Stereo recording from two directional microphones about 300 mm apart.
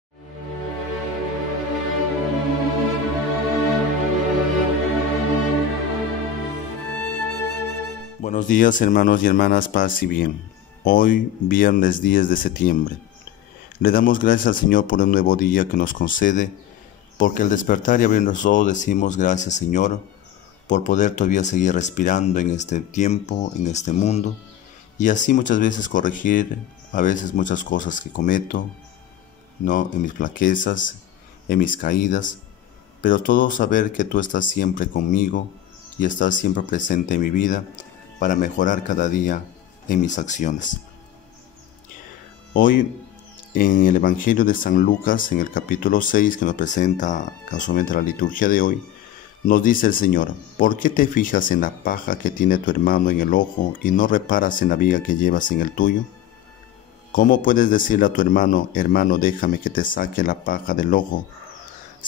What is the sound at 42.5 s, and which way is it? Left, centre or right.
Speech, left.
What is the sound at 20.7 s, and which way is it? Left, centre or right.
Speech, left.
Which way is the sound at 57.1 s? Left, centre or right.
Left.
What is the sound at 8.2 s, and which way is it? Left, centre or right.
Speech, left.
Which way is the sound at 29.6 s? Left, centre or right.
Left.